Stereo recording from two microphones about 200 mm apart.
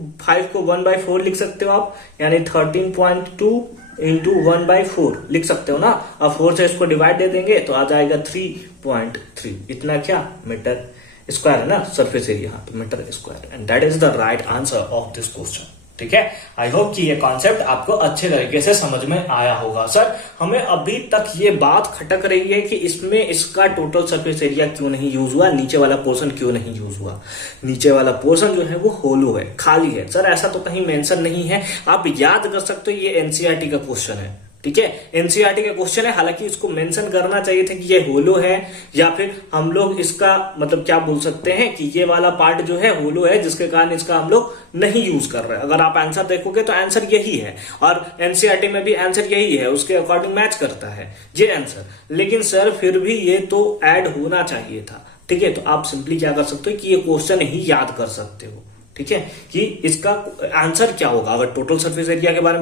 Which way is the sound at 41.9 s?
55° left (ahead or behind).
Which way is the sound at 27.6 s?
60° left (ahead or behind).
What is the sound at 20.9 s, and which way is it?
Speech, 45° left (ahead or behind).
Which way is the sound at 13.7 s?
55° left (ahead or behind).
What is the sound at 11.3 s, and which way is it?
Speech, 55° left (ahead or behind).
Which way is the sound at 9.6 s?
55° left (ahead or behind).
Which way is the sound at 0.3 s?
55° left (ahead or behind).